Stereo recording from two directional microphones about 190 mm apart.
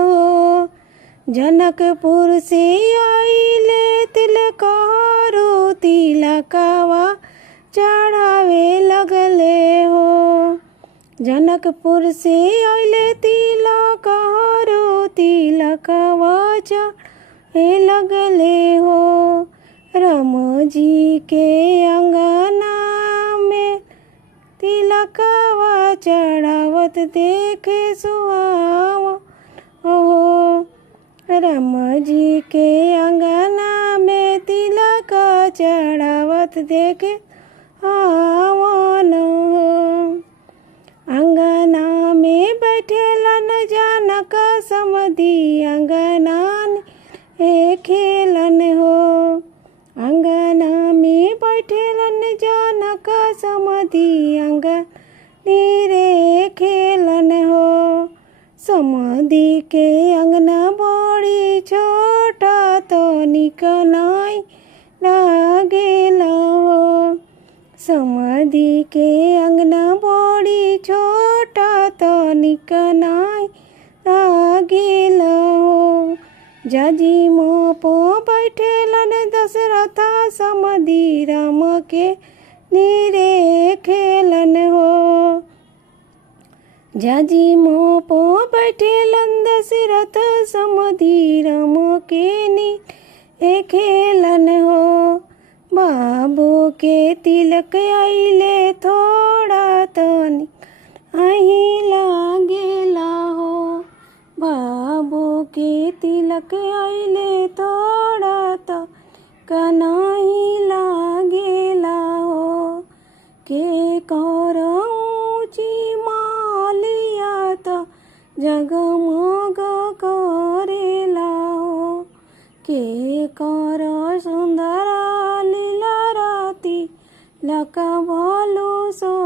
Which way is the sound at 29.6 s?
45° right (ahead or behind).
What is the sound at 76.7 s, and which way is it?
Speech, 45° right (ahead or behind).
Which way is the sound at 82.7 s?
45° right (ahead or behind).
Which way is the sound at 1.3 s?
45° right (ahead or behind).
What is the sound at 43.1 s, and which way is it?
Child singing, 45° right (ahead or behind).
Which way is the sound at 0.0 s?
40° right (ahead or behind).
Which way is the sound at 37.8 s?
45° right (ahead or behind).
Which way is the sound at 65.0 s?
45° right (ahead or behind).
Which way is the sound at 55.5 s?
45° right (ahead or behind).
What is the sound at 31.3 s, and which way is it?
Mantra, 45° right (ahead or behind).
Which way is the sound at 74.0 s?
45° right (ahead or behind).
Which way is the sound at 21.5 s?
45° right (ahead or behind).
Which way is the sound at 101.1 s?
45° right (ahead or behind).